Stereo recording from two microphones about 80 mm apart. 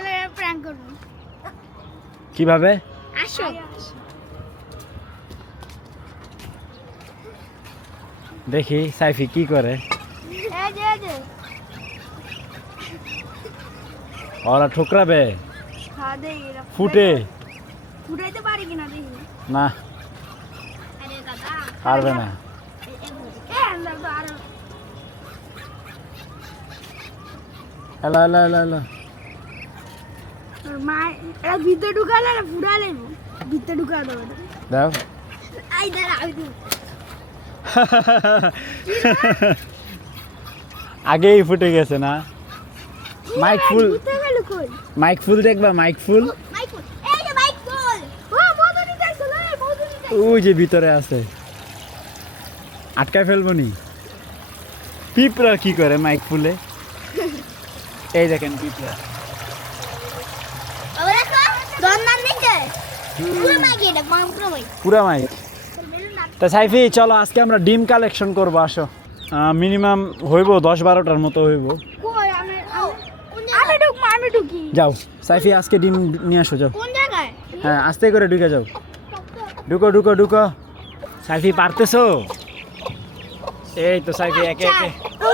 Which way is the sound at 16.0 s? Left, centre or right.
Right.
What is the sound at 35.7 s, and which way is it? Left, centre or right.
Speech, right.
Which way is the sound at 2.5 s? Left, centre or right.
Left.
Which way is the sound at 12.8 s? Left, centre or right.
Centre.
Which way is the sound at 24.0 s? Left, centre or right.
Right.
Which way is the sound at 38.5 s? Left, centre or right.
Centre.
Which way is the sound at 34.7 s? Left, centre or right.
Left.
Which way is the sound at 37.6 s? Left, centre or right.
Centre.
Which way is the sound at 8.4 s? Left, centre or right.
Left.